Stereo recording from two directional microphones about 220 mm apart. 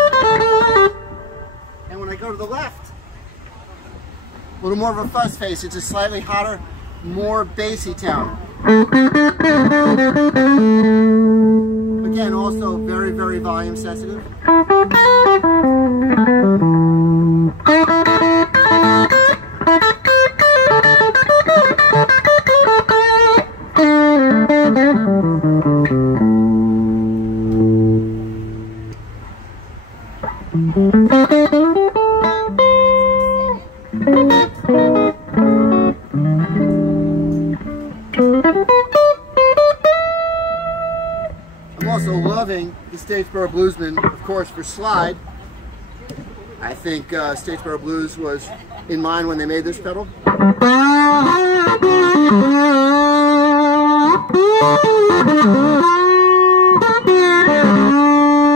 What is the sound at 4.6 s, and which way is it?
Music, 10° left (ahead or behind).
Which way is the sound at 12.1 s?
10° right (ahead or behind).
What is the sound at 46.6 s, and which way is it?
Speech, 5° right (ahead or behind).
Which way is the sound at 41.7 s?
35° right (ahead or behind).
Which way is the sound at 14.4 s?
15° left (ahead or behind).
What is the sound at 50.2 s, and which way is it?
Music, 15° left (ahead or behind).